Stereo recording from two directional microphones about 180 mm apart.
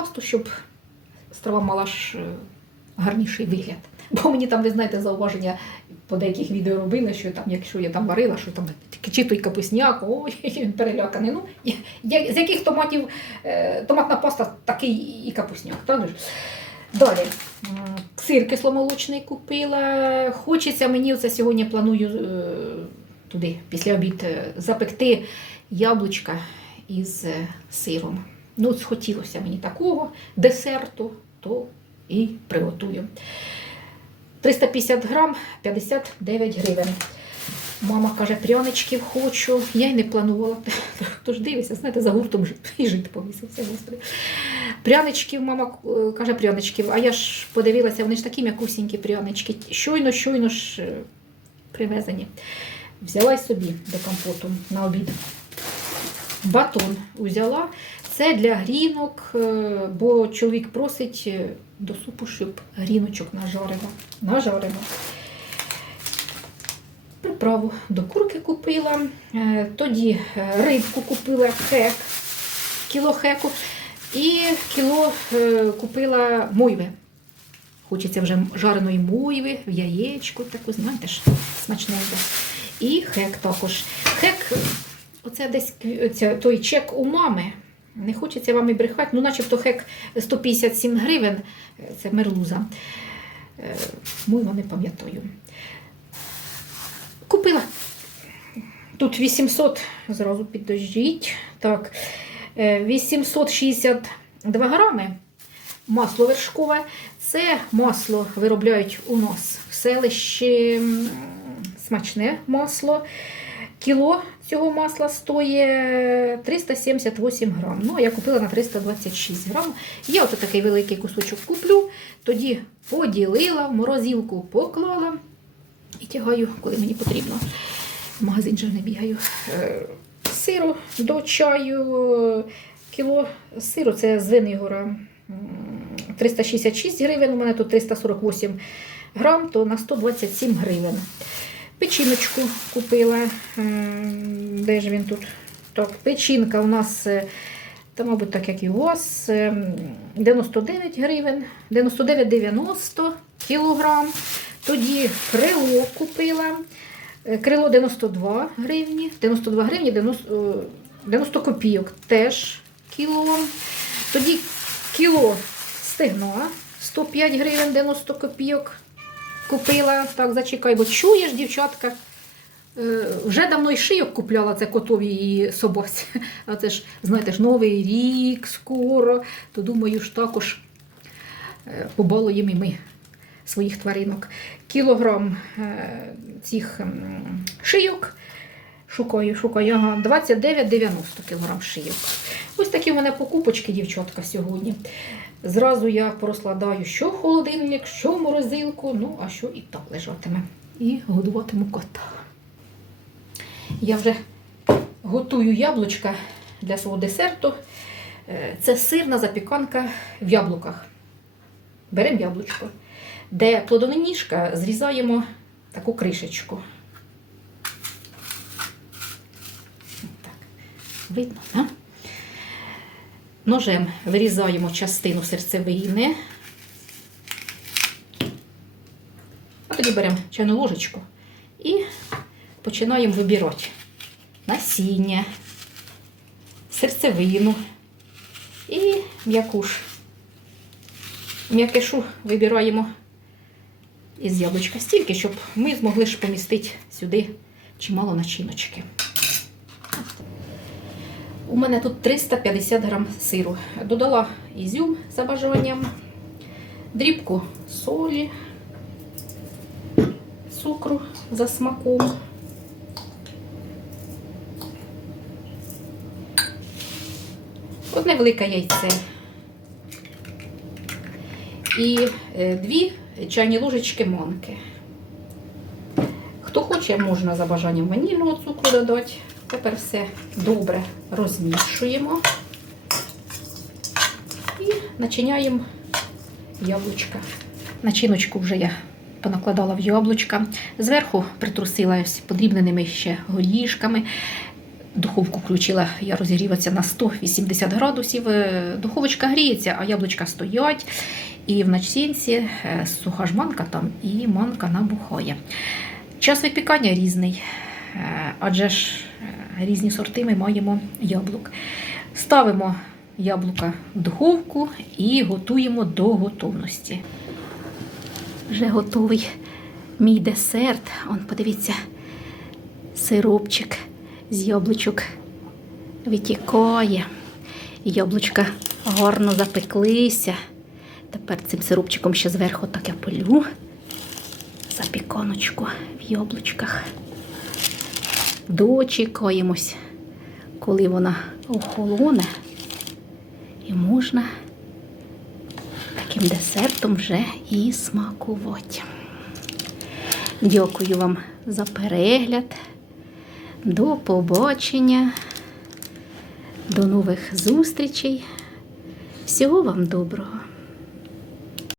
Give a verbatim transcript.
пасту, щоб страва мала ж гарніший вигляд. Бо мені там, ви знаєте, зауваження по деяких відео робили, що там, якщо я там варила, що там чи той капусняк, ой, переляканий. Ну, з яких томатів томатна паста, такий і капусняк. Так? Далі, сир кисломолочний купила. Хочеться мені, оце сьогодні планую туди, після обід, запекти яблучка із сиром. Ну, схотілося мені такого десерту, то і приготую. триста п'ятдесят грам, п'ятдесят дев'ять гривень. Мама каже, пряничків хочу. Я й не планувала. Тож дивися, знаєте, за гуртом і жити повісився, господи. Пряничків, мама каже, пряничків. А я ж подивилася, вони ж такі м'якусінькі прянички. Щойно, щойно ж привезені. Взяла й собі до компоту на обід. Батон взяла. Це для грінок, бо чоловік просить до супу, щоб гріночок нажарила. Нажарила. Приправу до курки купила. Тоді рибку купила, хек, кіло хеку. І кіло купила мойви. Хочеться вже жареної мойви, в яєчку, таку, знаєте ж, смачненько. І хек також. Хек, оце десь оце, той чек у мами. Не хочеться вам і брехати, ну начебто хек сто п'ятдесят сім гривень, це мерлуза. Мойва не пам'ятаю. Купила тут вісімсот, зразу підождіть, так, вісімсот шістдесят два грами масло вершкове. Це масло виробляють у нас в селищі, смачне масло. Кіло цього масла стоїть триста сімдесят вісім грам. Ну, а я купила на триста двадцять шість грам. Я ось такий великий кусочок куплю, тоді поділила, в морозилку поклала і тягаю, коли мені потрібно. В магазин же не бігаю. Сиру до чаю. Кіло сиру, це з Винигора, триста шістдесят шість гривень, у мене тут триста сорок вісім грам, то на сто двадцять сім гривень. Печіночку купила. Де ж він тут? Так, печінка у нас, та, мабуть, так як і у вас, дев'яносто дев'ять гривень, дев'яносто дев'ять дев'яносто кілограм. Тоді крило купила. Крило дев'яносто два гривні, дев'яносто два гривні, дев'яносто, дев'яносто копійок теж кіло. Тоді кіло стегна, сто п'ять гривень, дев'яносто копійок. Купила, так, зачекай, бо чуєш, дівчатка, вже давно і шийок купляла, це котові і собаці. А це ж, знаєте ж, Новий рік скоро, то думаю ж також побалуємо і ми своїх тваринок. Кілограм цих шийок. Шукаю, шукаю, ага, двадцять дев'ять дев'яносто кілограм шийок. Ось такі в мене покупочки, дівчатка, сьогодні. Зразу я порозкладаю, що в холодильник, що в морозилку, ну, а що і так лежатиме. І годуватиму кота. Я вже готую яблучка для свого десерту. Це сирна запіканка в яблуках. Беремо яблучко, де плодова ніжка зрізаємо таку кришечку. Так, видно, так? Ножем вирізаємо частину серцевини. А тоді беремо чайну ложечку і починаємо вибирати насіння, серцевину і м'якуш. М'якишу вибираємо із яблучка стільки, щоб ми змогли ж помістити сюди чимало начиночки. У мене тут триста п'ятдесят грам сиру. Додала ізюм за бажанням, дрібку солі, цукру за смаком. Одне велике яйце. І дві чайні ложечки манки. Хто хоче, можна за бажанням ванільного цукру додати. Тепер все добре розмішуємо і начиняємо яблучка. Начиночку вже я понакладала в яблучка. Зверху притрусила ось подрібненими ще горішками. Духовку включила, я розігріватися на сто вісімдесят градусів. Духовочка гріється, а яблучка стоять. І в начинці суха ж манка там і манка набухає. Час випікання різний, адже ж різні сорти ми маємо яблук. Ставимо яблука в духовку і готуємо до готовності. Вже готовий мій десерт. Он, подивіться, сиропчик з яблучок витікає. Яблучка гарно запеклися. Тепер цим сиропчиком ще зверху так я полю запіканочку в яблучках. Дочекаємось, коли вона охолоне, і можна таким десертом вже і смакувати. Дякую вам за перегляд. До побачення. До нових зустрічей. Всього вам доброго.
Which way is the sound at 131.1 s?
50° right (ahead or behind).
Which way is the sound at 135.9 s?
50° right (ahead or behind).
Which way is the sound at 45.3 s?
40° right (ahead or behind).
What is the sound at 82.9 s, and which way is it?
Speech, 40° right (ahead or behind).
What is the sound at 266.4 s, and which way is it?
Dishes, 10° right (ahead or behind).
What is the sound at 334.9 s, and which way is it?
Speech, 10° left (ahead or behind).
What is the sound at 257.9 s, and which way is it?
Speech, 30° right (ahead or behind).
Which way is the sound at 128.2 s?
45° right (ahead or behind).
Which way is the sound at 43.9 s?
40° right (ahead or behind).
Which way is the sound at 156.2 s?
55° right (ahead or behind).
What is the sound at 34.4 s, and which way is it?
A woman's voice, 35° right (ahead or behind).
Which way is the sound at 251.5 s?
30° right (ahead or behind).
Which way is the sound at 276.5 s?
25° right (ahead or behind).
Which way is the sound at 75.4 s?
40° right (ahead or behind).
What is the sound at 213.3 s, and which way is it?
A woman's voice, 35° right (ahead or behind).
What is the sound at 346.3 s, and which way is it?
Speech, 5° left (ahead or behind).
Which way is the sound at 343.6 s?
Centre (ahead or behind).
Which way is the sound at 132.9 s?
50° right (ahead or behind).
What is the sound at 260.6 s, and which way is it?
A woman's voice, 30° right (ahead or behind).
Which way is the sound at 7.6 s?
45° right (ahead or behind).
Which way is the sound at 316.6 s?
10° left (ahead or behind).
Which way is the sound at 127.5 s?
35° right (ahead or behind).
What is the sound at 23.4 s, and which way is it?
A woman's voice, 40° right (ahead or behind).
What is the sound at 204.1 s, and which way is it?
A woman's voice, 25° right (ahead or behind).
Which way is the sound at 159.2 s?
50° right (ahead or behind).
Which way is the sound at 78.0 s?
40° right (ahead or behind).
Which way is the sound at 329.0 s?
Centre (ahead or behind).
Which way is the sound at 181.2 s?
55° right (ahead or behind).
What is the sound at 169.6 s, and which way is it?
A woman's voice, 50° right (ahead or behind).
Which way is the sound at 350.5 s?
10° left (ahead or behind).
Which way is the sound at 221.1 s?
35° right (ahead or behind).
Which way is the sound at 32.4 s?
40° right (ahead or behind).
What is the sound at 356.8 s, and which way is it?
Speech, centre (ahead or behind).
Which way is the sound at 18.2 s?
30° right (ahead or behind).